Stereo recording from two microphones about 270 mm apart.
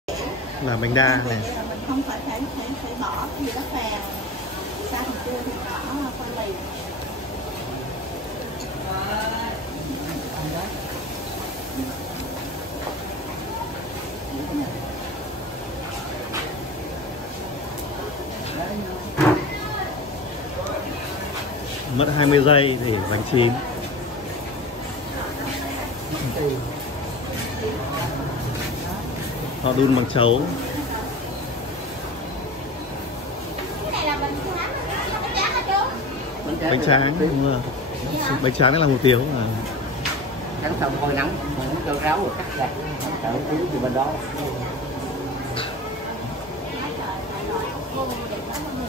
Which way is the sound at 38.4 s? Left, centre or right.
Centre.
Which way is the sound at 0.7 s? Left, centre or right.
Centre.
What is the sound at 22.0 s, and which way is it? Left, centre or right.
Speech, centre.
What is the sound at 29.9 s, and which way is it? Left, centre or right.
Speech, centre.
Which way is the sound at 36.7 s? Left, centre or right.
Centre.